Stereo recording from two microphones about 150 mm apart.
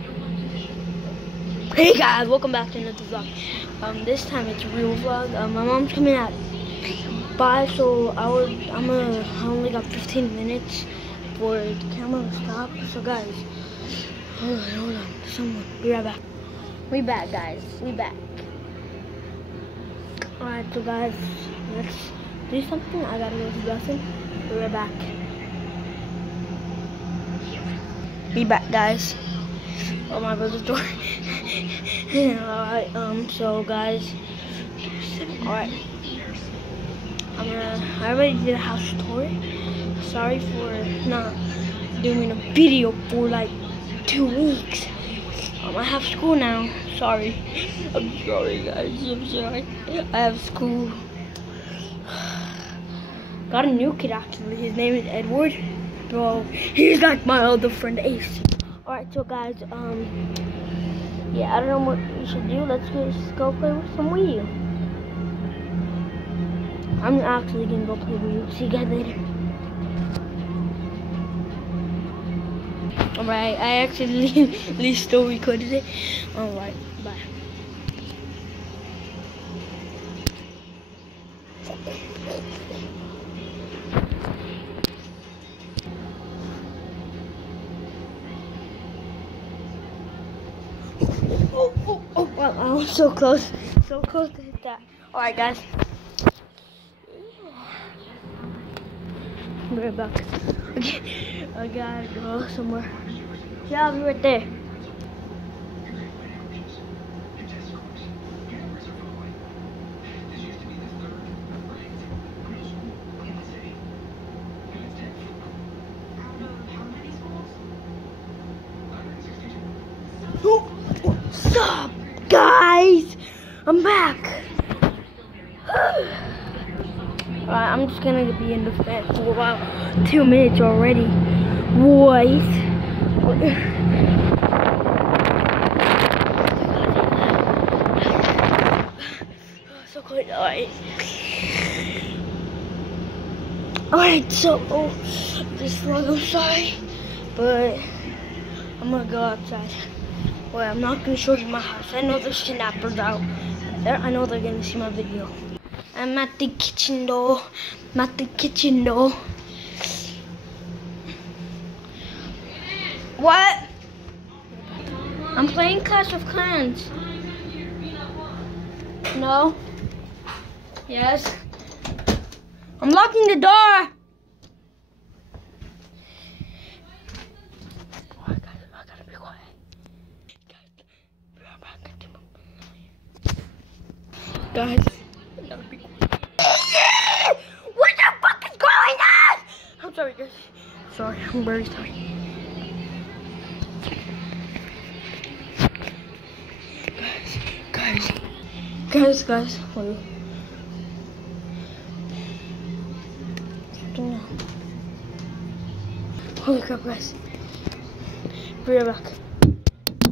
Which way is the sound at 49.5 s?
30° right (ahead or behind).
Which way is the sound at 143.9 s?
15° right (ahead or behind).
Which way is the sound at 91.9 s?
75° left (ahead or behind).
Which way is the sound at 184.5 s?
5° left (ahead or behind).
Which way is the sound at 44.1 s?
20° right (ahead or behind).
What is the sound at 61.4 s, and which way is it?
Speech, 5° right (ahead or behind).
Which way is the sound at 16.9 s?
10° left (ahead or behind).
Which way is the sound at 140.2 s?
5° right (ahead or behind).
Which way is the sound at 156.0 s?
Centre (ahead or behind).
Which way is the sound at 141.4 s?
Centre (ahead or behind).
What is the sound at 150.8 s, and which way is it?
Speech, 5° left (ahead or behind).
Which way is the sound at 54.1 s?
20° right (ahead or behind).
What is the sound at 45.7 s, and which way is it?
Speech, 5° right (ahead or behind).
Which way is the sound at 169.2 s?
25° right (ahead or behind).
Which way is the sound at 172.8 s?
Centre (ahead or behind).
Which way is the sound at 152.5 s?
5° left (ahead or behind).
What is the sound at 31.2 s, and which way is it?
Speech, 10° right (ahead or behind).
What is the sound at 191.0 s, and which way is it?
Speech, centre (ahead or behind).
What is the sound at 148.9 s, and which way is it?
Speech, 30° right (ahead or behind).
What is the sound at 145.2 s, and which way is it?
Speech, 45° right (ahead or behind).